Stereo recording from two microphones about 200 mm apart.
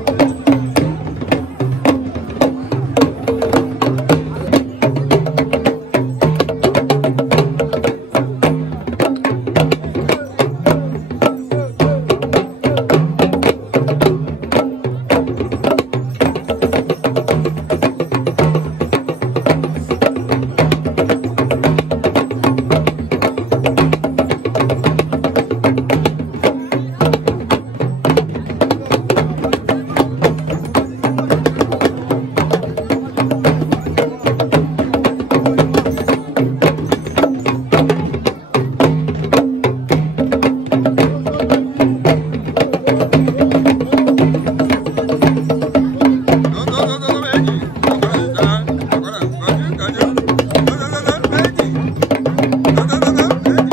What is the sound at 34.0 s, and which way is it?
Music, 35° left (ahead or behind).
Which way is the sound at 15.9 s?
50° left (ahead or behind).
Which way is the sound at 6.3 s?
30° left (ahead or behind).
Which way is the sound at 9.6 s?
30° left (ahead or behind).